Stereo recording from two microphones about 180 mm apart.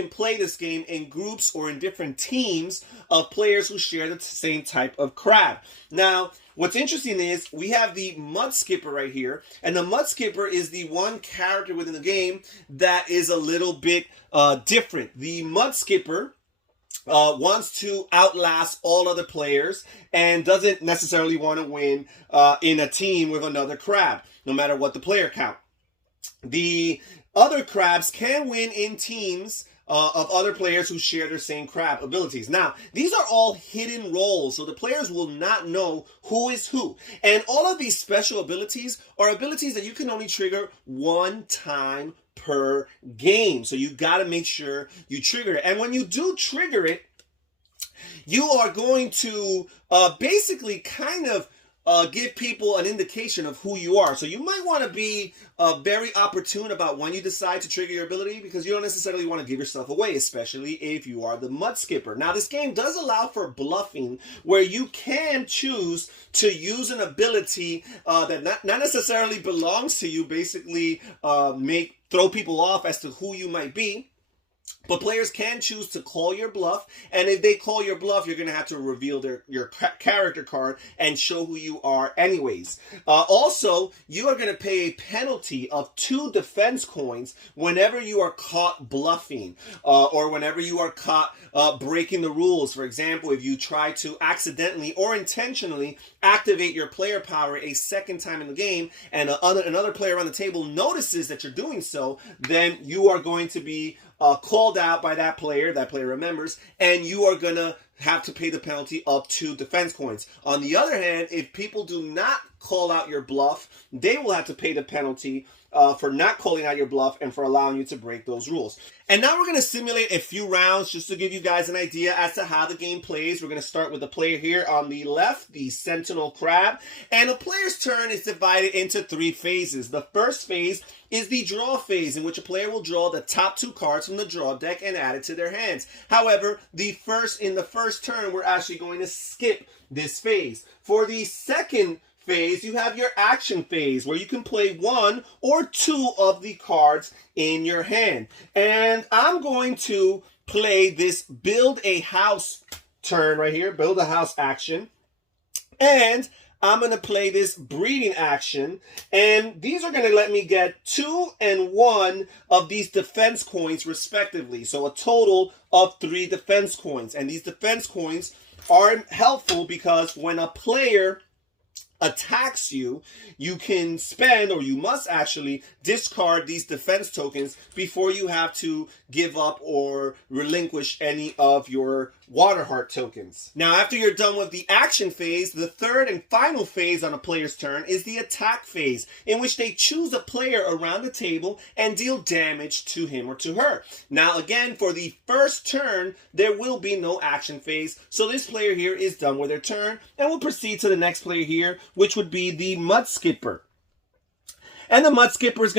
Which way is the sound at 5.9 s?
55° left (ahead or behind).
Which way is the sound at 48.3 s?
50° left (ahead or behind).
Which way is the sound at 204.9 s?
30° left (ahead or behind).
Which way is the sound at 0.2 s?
55° left (ahead or behind).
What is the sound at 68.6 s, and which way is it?
Speech, 50° left (ahead or behind).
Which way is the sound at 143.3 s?
45° left (ahead or behind).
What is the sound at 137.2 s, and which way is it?
Speech, 50° left (ahead or behind).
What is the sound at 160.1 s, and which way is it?
Speech, 40° left (ahead or behind).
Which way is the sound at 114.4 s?
45° left (ahead or behind).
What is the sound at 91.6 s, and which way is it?
Speech, 55° left (ahead or behind).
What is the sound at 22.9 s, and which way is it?
Speech, 40° left (ahead or behind).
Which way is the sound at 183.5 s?
50° left (ahead or behind).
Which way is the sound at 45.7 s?
45° left (ahead or behind).